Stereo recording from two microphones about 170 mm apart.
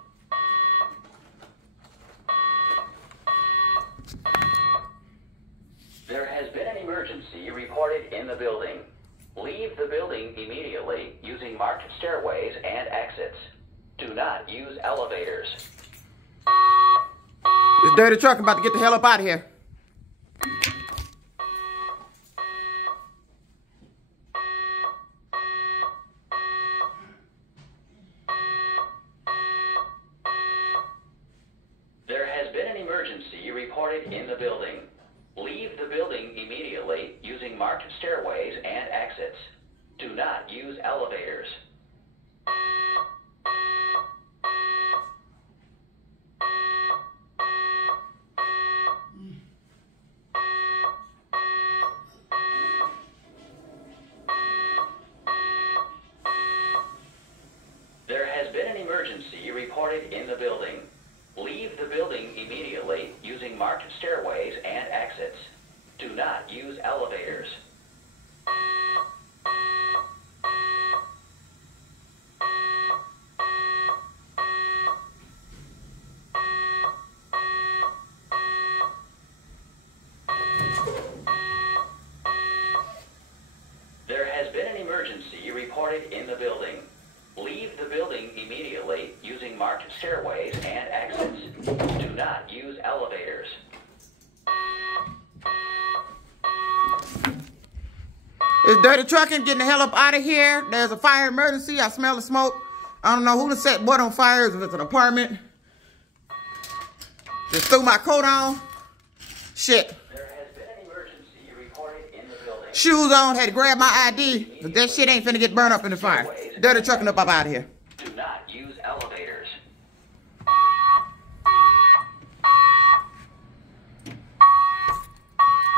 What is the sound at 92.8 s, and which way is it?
Speech, 45° left (ahead or behind).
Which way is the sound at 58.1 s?
45° left (ahead or behind).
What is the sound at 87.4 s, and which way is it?
Speech, 45° left (ahead or behind).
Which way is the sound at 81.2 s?
45° left (ahead or behind).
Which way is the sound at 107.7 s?
20° right (ahead or behind).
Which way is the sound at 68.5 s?
45° left (ahead or behind).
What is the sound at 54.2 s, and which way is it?
Smoke detector, 45° left (ahead or behind).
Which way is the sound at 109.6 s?
20° right (ahead or behind).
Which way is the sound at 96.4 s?
45° left (ahead or behind).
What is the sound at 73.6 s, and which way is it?
Fire alarm, 45° left (ahead or behind).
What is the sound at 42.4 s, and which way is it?
Smoke detector, 45° left (ahead or behind).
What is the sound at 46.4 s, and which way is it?
Fire alarm, 45° left (ahead or behind).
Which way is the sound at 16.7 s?
25° right (ahead or behind).